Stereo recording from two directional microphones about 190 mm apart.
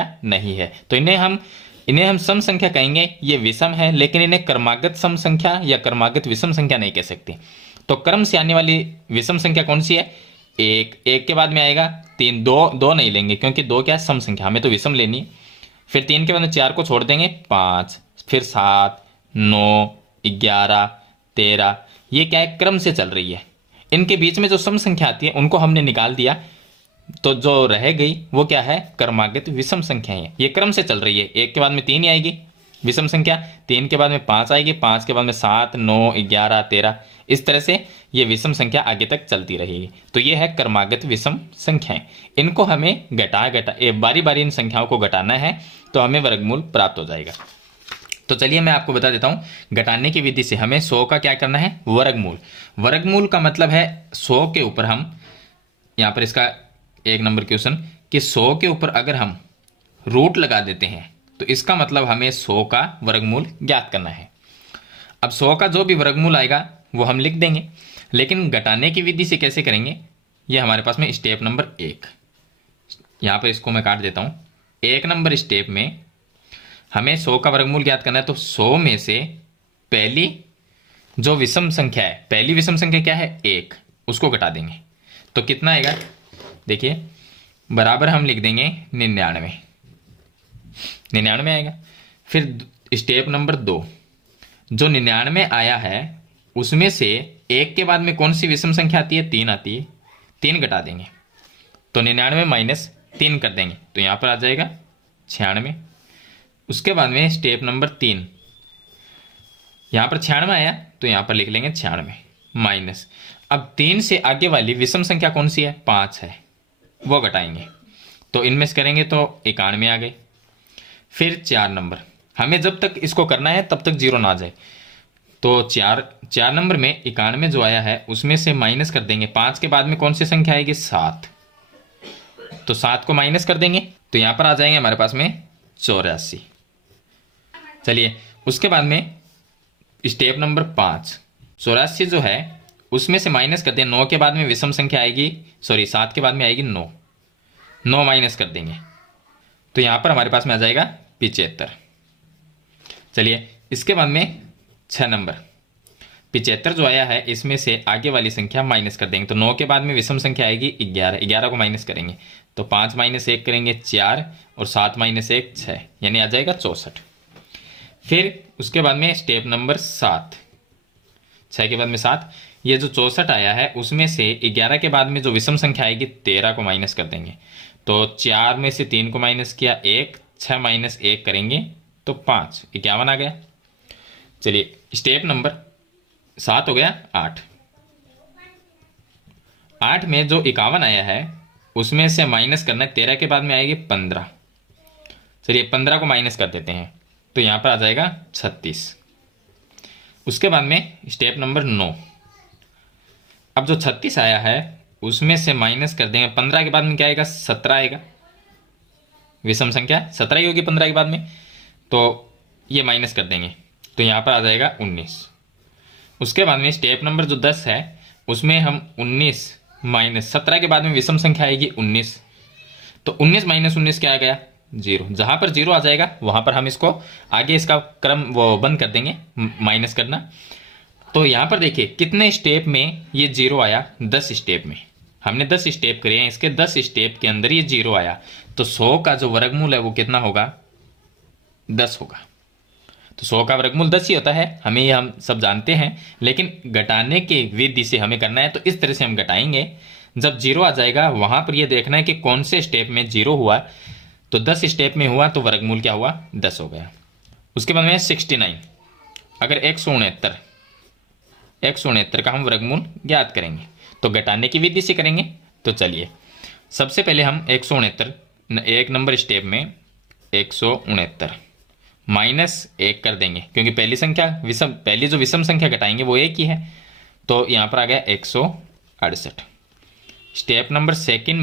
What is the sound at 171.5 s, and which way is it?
Speech, 40° right (ahead or behind).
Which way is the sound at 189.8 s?
35° right (ahead or behind).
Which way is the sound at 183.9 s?
35° right (ahead or behind).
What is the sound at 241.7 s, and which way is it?
Speech, 45° right (ahead or behind).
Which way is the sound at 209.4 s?
35° right (ahead or behind).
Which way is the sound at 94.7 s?
50° right (ahead or behind).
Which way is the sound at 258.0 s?
40° right (ahead or behind).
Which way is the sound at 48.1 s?
45° right (ahead or behind).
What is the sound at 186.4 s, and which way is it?
Speech, 40° right (ahead or behind).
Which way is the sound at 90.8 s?
50° right (ahead or behind).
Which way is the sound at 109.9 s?
45° right (ahead or behind).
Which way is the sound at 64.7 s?
50° right (ahead or behind).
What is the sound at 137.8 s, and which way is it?
Speech, 45° right (ahead or behind).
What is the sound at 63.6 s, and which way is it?
Speech, 40° right (ahead or behind).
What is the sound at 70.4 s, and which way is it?
Speech, 45° right (ahead or behind).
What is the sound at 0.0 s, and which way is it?
Speech, 35° right (ahead or behind).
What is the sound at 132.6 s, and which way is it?
Speech, 45° right (ahead or behind).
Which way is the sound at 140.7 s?
45° right (ahead or behind).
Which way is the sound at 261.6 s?
40° right (ahead or behind).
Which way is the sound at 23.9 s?
35° right (ahead or behind).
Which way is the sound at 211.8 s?
40° right (ahead or behind).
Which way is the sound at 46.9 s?
30° right (ahead or behind).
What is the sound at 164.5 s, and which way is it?
Speech, 40° right (ahead or behind).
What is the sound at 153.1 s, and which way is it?
Speech, 45° right (ahead or behind).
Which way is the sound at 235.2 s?
40° right (ahead or behind).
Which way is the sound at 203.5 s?
40° right (ahead or behind).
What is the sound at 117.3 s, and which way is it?
Speech, 45° right (ahead or behind).